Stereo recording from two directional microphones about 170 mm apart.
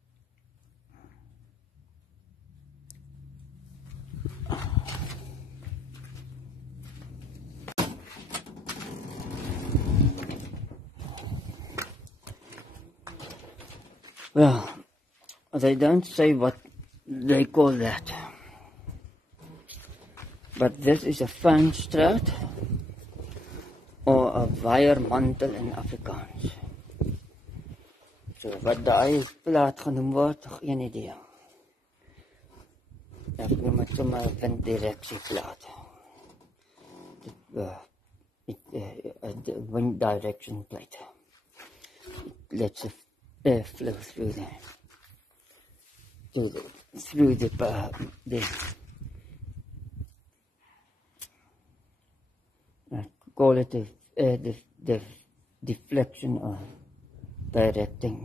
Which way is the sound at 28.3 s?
10° left (ahead or behind).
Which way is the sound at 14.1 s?
Centre (ahead or behind).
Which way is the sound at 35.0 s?
25° left (ahead or behind).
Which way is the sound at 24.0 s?
Centre (ahead or behind).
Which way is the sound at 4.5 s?
20° left (ahead or behind).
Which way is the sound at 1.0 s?
45° left (ahead or behind).